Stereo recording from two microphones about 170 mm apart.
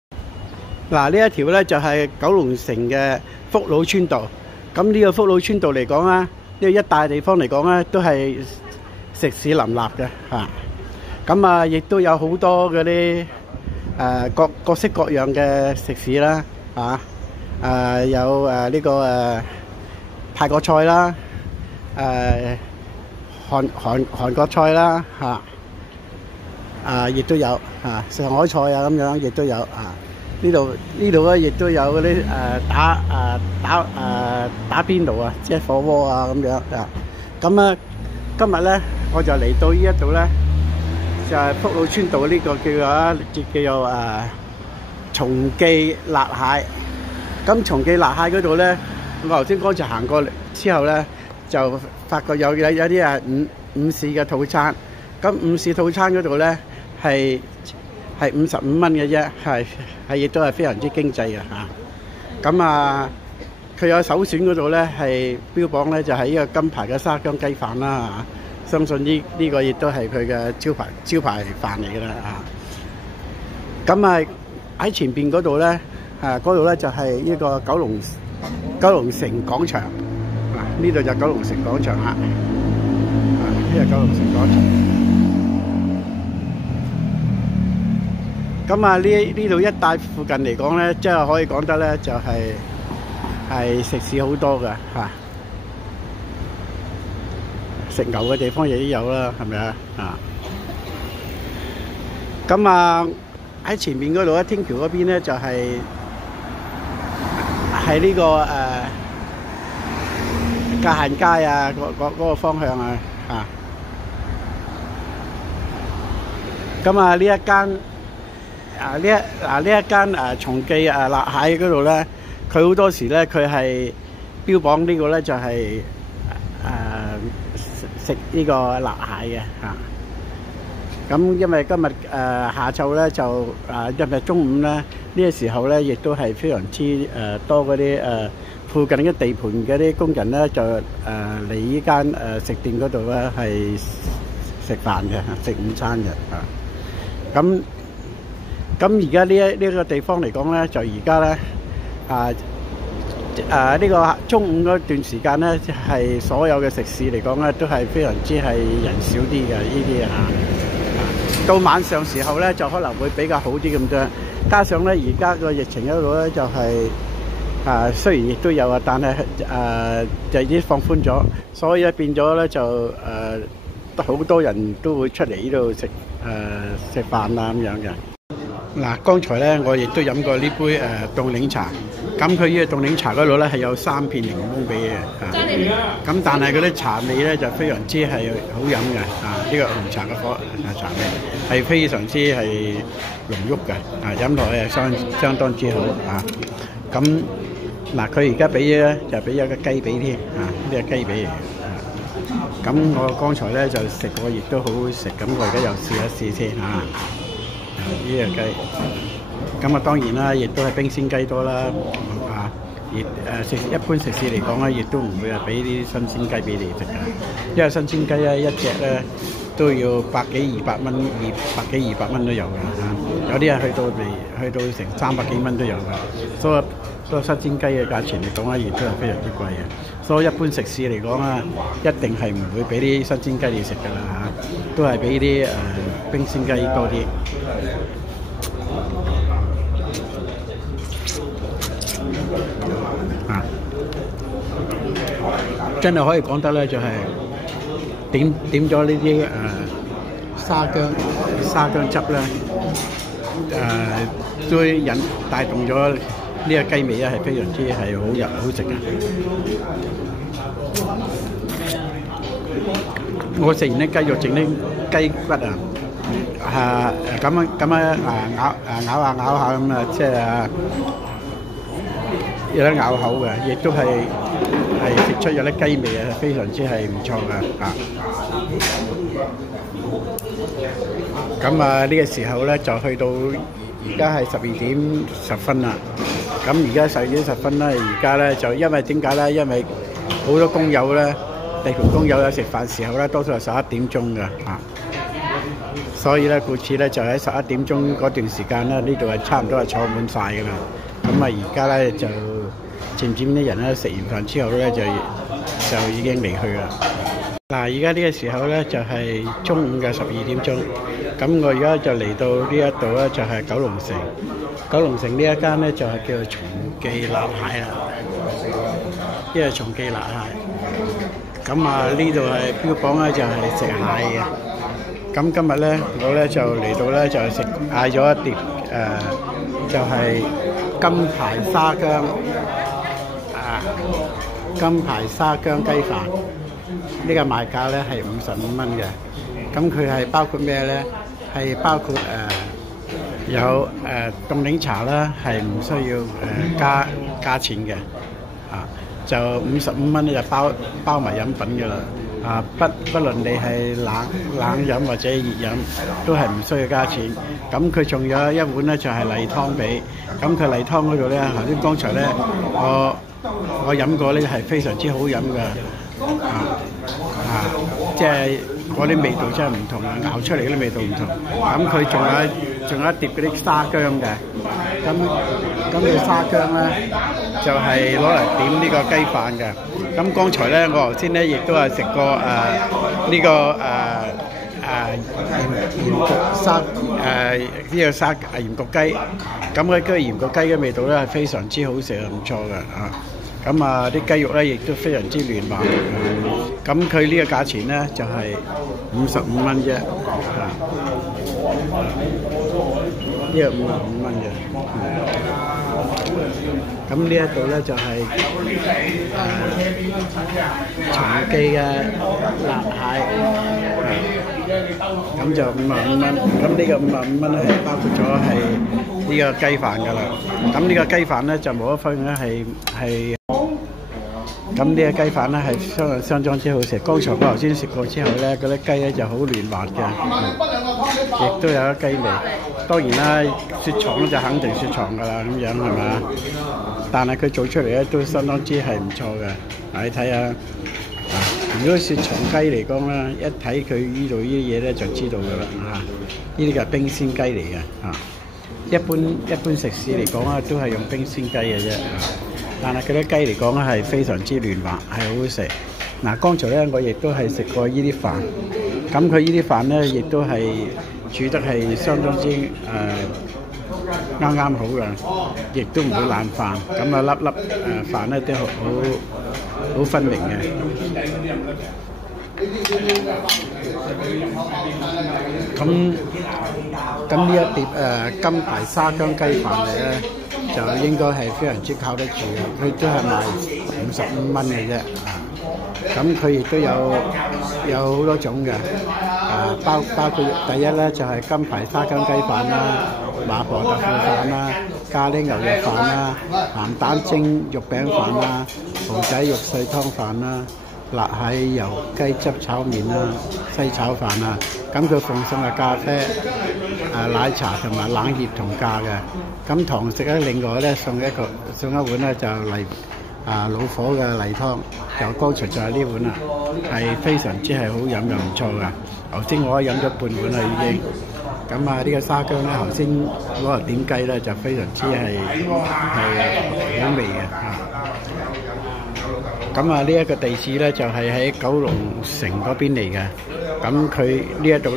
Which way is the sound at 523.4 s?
10° right (ahead or behind).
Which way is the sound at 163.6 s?
10° right (ahead or behind).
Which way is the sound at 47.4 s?
20° right (ahead or behind).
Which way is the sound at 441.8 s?
5° right (ahead or behind).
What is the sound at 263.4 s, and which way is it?
A man's voice, centre (ahead or behind).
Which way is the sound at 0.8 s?
5° left (ahead or behind).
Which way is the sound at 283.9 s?
20° right (ahead or behind).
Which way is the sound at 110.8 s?
5° right (ahead or behind).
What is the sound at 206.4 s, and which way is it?
Speech, 5° right (ahead or behind).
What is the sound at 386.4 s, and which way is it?
Speech, 10° right (ahead or behind).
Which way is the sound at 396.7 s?
Centre (ahead or behind).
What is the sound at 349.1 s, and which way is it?
A man's voice, 5° right (ahead or behind).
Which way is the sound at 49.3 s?
Centre (ahead or behind).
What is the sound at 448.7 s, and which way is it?
Speech, 5° left (ahead or behind).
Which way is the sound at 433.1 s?
5° left (ahead or behind).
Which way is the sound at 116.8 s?
5° left (ahead or behind).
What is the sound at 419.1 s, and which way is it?
Speech, centre (ahead or behind).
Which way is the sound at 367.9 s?
10° right (ahead or behind).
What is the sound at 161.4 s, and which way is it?
Speech, 5° right (ahead or behind).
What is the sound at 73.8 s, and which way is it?
Speech, 5° right (ahead or behind).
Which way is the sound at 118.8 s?
5° right (ahead or behind).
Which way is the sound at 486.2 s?
15° right (ahead or behind).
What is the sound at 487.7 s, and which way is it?
A man's voice, 15° right (ahead or behind).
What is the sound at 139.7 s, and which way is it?
Speech, 5° right (ahead or behind).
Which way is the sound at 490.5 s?
15° right (ahead or behind).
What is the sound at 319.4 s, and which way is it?
Speech, 5° left (ahead or behind).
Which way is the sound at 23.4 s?
Centre (ahead or behind).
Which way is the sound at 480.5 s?
10° right (ahead or behind).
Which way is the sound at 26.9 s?
15° right (ahead or behind).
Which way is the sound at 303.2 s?
10° left (ahead or behind).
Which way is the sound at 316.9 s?
5° right (ahead or behind).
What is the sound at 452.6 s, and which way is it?
Speech, centre (ahead or behind).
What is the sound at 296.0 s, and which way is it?
Speech, centre (ahead or behind).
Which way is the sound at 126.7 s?
5° right (ahead or behind).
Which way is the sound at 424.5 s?
Centre (ahead or behind).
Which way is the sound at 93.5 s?
5° right (ahead or behind).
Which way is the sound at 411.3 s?
5° right (ahead or behind).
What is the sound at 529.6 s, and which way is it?
Speech, 5° right (ahead or behind).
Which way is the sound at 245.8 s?
5° right (ahead or behind).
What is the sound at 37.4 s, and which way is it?
Speech, 30° right (ahead or behind).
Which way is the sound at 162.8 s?
5° left (ahead or behind).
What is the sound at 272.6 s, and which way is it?
A man's voice, centre (ahead or behind).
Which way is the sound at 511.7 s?
10° right (ahead or behind).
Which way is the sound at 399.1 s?
10° right (ahead or behind).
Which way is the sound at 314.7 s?
10° left (ahead or behind).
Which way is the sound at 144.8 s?
5° right (ahead or behind).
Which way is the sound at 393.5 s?
Centre (ahead or behind).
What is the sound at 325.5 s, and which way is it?
Speech, centre (ahead or behind).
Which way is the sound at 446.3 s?
5° right (ahead or behind).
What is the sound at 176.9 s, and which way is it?
Speech, centre (ahead or behind).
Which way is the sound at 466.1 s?
Centre (ahead or behind).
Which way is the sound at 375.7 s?
15° right (ahead or behind).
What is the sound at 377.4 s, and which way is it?
A man's voice, 10° right (ahead or behind).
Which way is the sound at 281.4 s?
Centre (ahead or behind).